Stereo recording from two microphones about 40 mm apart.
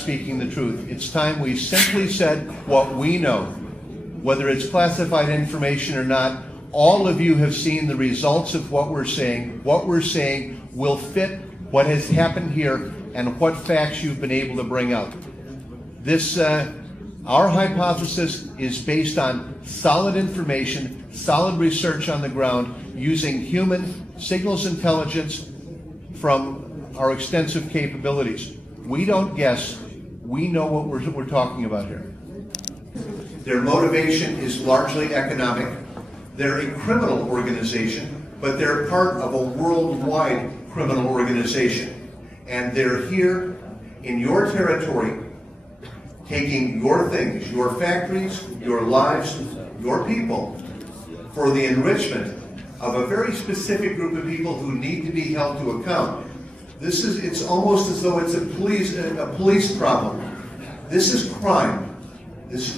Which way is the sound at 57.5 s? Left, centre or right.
Left.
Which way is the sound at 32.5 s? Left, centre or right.
Centre.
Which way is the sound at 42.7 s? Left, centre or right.
Centre.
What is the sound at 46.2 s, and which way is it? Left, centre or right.
A man's voice, centre.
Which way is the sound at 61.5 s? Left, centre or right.
Centre.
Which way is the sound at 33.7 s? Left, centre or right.
Centre.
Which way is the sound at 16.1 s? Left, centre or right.
Left.